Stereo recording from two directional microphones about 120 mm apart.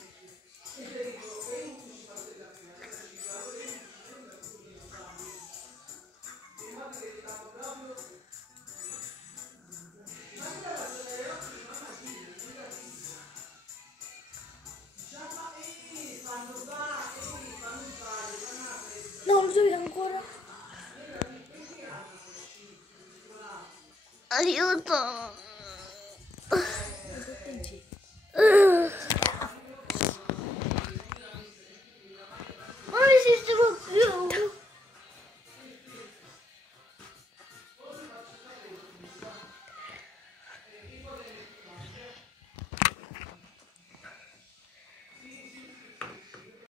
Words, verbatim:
Non lo so ancora. Aiuto. Non esistono più.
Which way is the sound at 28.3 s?
10° right (ahead or behind).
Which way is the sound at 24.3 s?
Centre (ahead or behind).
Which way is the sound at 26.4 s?
Centre (ahead or behind).